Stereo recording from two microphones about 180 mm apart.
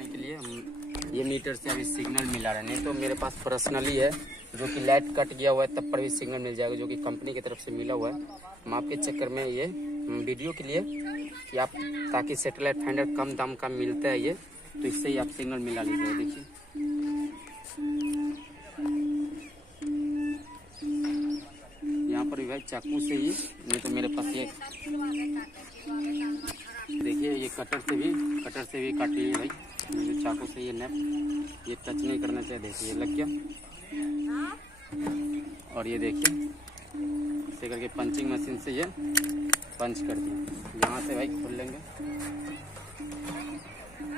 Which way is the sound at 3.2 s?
15° right (ahead or behind).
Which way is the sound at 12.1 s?
15° right (ahead or behind).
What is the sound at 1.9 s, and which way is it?
Speech, 5° right (ahead or behind).